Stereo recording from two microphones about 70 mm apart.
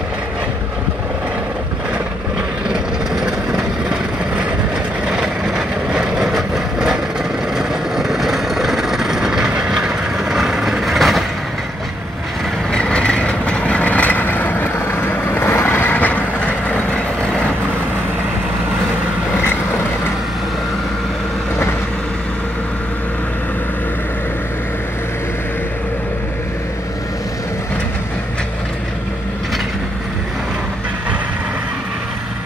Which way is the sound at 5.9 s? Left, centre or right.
Centre.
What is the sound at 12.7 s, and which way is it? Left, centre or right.
Vehicle, centre.